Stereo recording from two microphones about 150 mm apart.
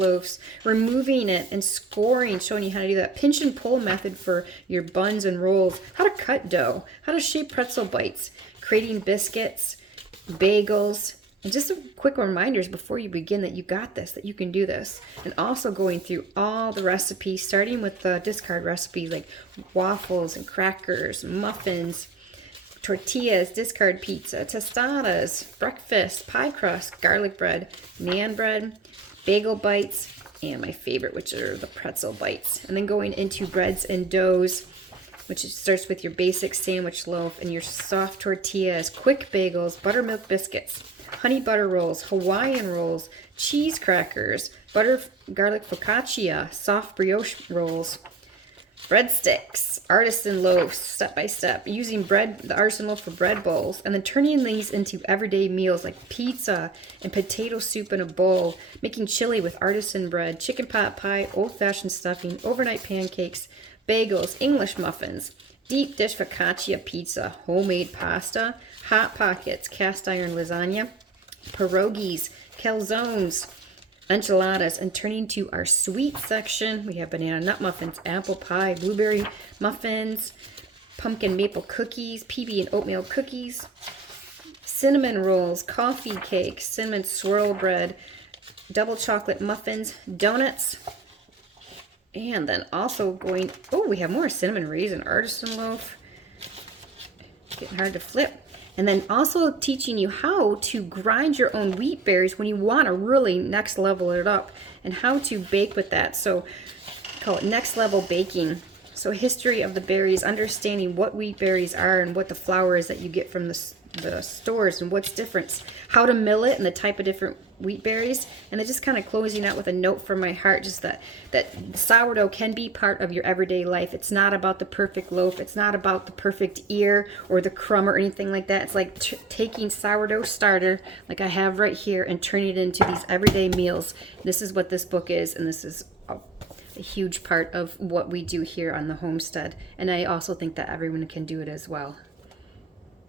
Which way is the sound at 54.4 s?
40° right (ahead or behind).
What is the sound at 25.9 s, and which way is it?
Speech, 45° right (ahead or behind).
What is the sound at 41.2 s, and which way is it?
Speech, 55° right (ahead or behind).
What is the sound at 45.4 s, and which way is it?
Speech, 55° right (ahead or behind).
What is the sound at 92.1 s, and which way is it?
Speech, 45° right (ahead or behind).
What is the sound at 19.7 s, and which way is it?
Speech, 45° right (ahead or behind).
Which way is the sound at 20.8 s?
35° right (ahead or behind).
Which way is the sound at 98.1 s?
40° right (ahead or behind).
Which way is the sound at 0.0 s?
50° right (ahead or behind).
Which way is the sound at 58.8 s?
55° right (ahead or behind).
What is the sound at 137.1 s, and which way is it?
A woman's voice, 35° right (ahead or behind).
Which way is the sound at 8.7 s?
50° right (ahead or behind).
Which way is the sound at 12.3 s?
50° right (ahead or behind).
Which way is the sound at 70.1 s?
35° right (ahead or behind).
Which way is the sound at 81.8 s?
50° right (ahead or behind).